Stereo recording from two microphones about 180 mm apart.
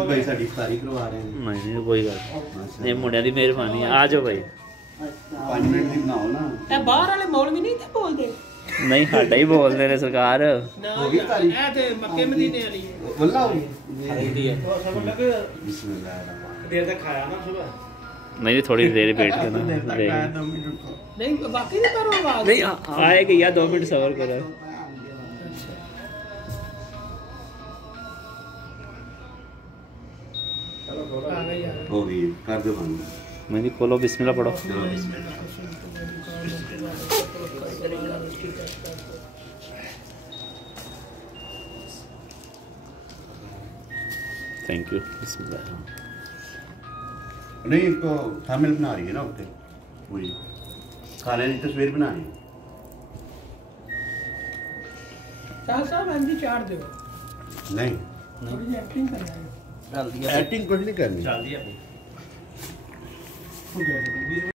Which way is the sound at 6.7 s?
40° left (ahead or behind).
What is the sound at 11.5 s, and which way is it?
A man's voice, 65° left (ahead or behind).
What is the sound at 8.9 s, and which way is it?
Speech, 25° right (ahead or behind).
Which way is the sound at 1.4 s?
15° right (ahead or behind).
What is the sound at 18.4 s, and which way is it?
Speech, 10° right (ahead or behind).